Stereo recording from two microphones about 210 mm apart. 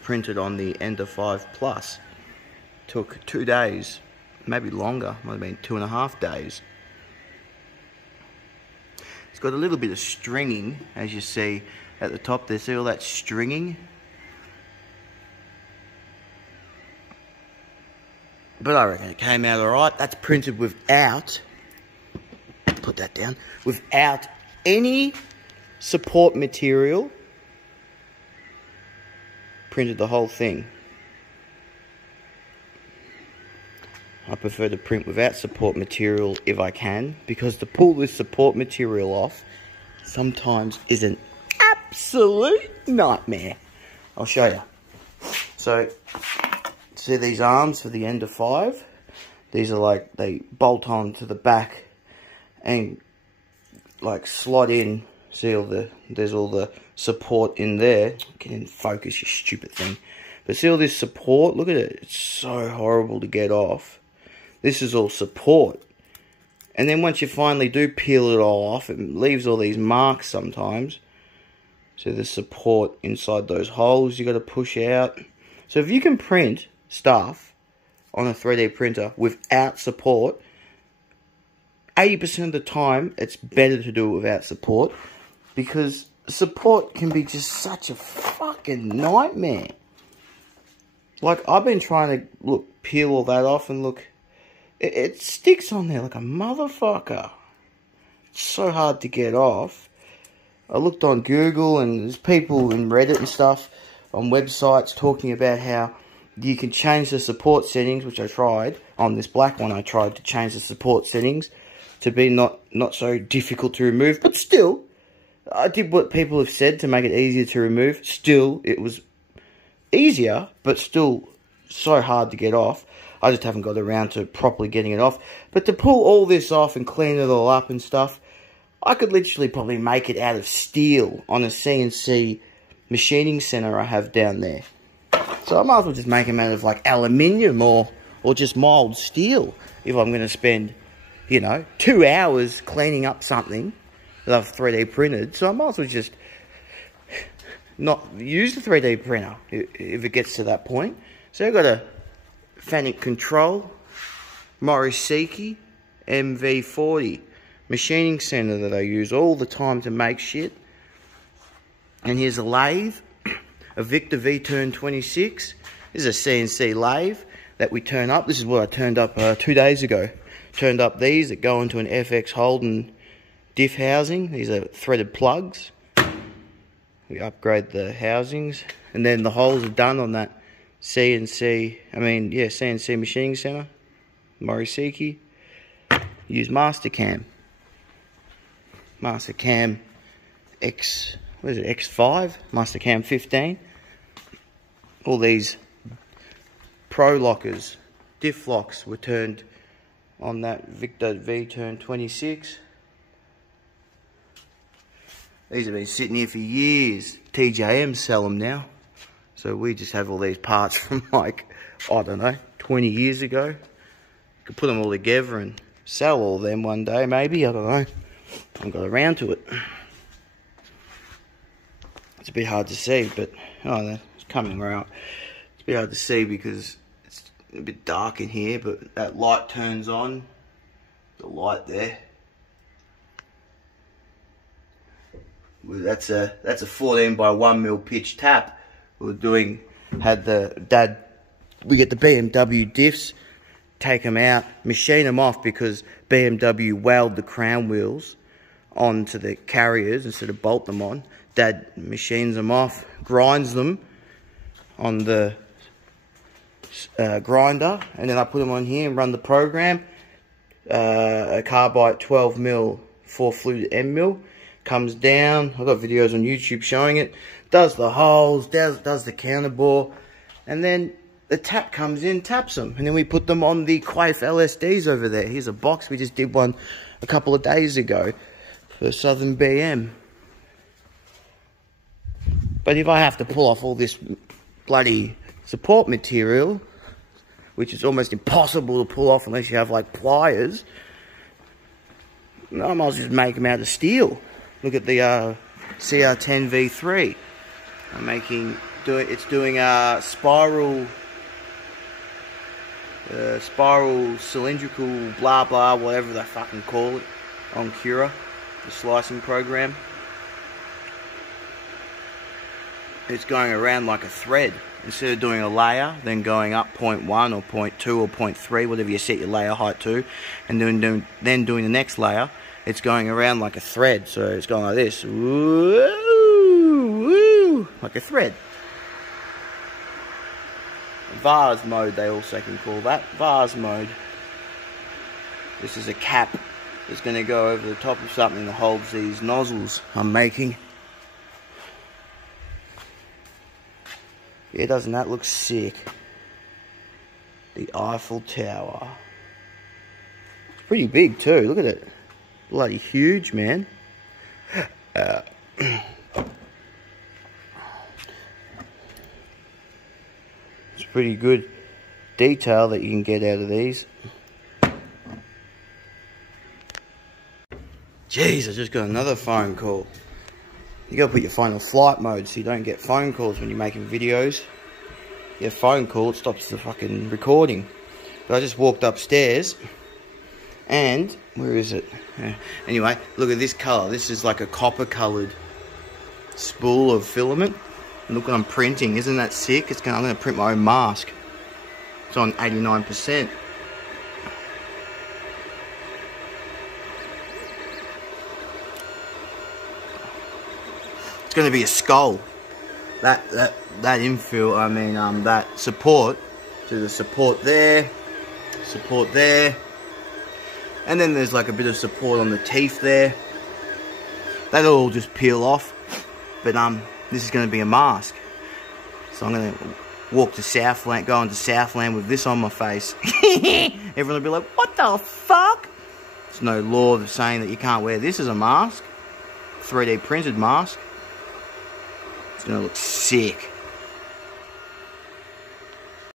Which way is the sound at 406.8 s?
15° right (ahead or behind).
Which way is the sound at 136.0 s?
15° right (ahead or behind).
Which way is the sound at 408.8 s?
20° left (ahead or behind).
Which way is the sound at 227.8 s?
Centre (ahead or behind).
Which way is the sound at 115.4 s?
10° right (ahead or behind).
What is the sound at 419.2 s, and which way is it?
Speech, centre (ahead or behind).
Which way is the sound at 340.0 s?
15° right (ahead or behind).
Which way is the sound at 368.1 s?
Centre (ahead or behind).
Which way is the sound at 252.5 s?
15° right (ahead or behind).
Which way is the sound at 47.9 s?
10° right (ahead or behind).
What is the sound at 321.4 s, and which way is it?
Speech, 5° right (ahead or behind).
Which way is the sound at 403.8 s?
5° left (ahead or behind).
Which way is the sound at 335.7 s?
45° right (ahead or behind).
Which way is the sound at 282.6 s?
5° right (ahead or behind).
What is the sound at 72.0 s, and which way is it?
Speech, 10° right (ahead or behind).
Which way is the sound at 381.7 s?
5° right (ahead or behind).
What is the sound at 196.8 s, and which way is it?
A man's voice, 10° right (ahead or behind).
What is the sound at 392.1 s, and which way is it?
Speech, 5° right (ahead or behind).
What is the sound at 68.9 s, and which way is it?
Speech, 10° right (ahead or behind).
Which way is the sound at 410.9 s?
Centre (ahead or behind).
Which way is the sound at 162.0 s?
10° right (ahead or behind).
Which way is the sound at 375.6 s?
5° right (ahead or behind).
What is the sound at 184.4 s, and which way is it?
Speech, 5° right (ahead or behind).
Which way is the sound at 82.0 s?
10° right (ahead or behind).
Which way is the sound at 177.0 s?
5° right (ahead or behind).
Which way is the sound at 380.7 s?
35° left (ahead or behind).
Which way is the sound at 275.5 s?
15° right (ahead or behind).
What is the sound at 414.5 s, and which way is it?
Speech, 5° left (ahead or behind).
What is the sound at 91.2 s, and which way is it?
Speech, 10° right (ahead or behind).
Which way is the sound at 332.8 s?
10° right (ahead or behind).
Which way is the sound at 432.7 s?
Centre (ahead or behind).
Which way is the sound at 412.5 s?
Centre (ahead or behind).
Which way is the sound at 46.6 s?
20° right (ahead or behind).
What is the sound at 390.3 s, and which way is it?
Speech, centre (ahead or behind).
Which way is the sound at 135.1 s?
20° right (ahead or behind).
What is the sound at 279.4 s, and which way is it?
Speech, 10° right (ahead or behind).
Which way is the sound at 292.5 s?
10° right (ahead or behind).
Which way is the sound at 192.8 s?
5° right (ahead or behind).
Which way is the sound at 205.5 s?
15° right (ahead or behind).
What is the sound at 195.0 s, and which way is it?
A man's voice, 10° right (ahead or behind).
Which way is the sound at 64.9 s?
10° right (ahead or behind).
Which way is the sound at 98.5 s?
10° right (ahead or behind).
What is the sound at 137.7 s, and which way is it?
A man's voice, 25° right (ahead or behind).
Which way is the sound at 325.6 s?
5° right (ahead or behind).